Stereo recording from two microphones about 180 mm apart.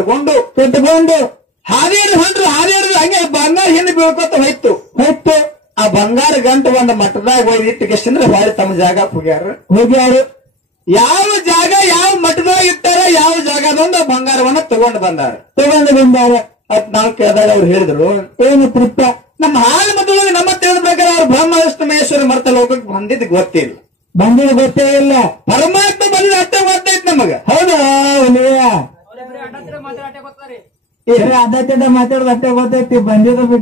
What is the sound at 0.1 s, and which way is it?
Speech, 40° left (ahead or behind).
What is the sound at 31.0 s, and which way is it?
Speech, 40° left (ahead or behind).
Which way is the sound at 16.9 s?
35° left (ahead or behind).